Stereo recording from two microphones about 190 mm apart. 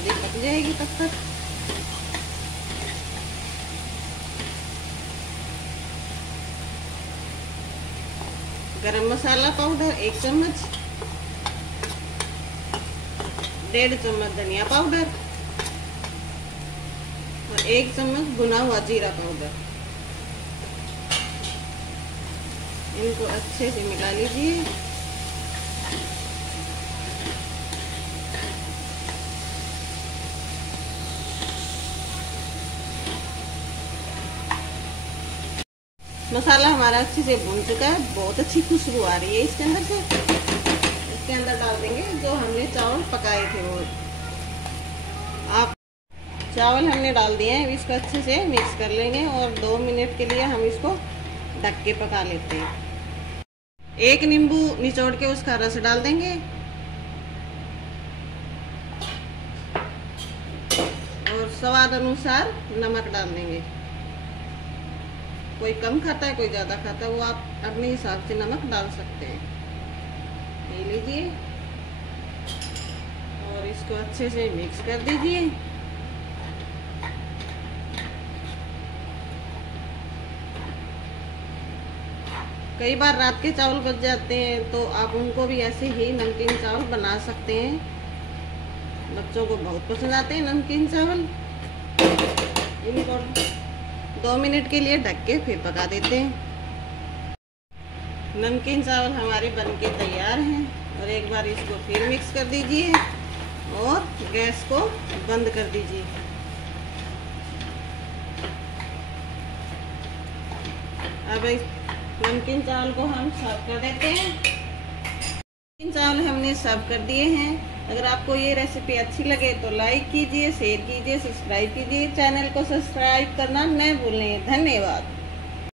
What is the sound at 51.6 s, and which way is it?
A woman's voice, 35° right (ahead or behind).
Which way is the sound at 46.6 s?
30° right (ahead or behind).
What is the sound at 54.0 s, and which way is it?
A woman's voice, 45° right (ahead or behind).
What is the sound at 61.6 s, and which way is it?
A woman's voice, 55° right (ahead or behind).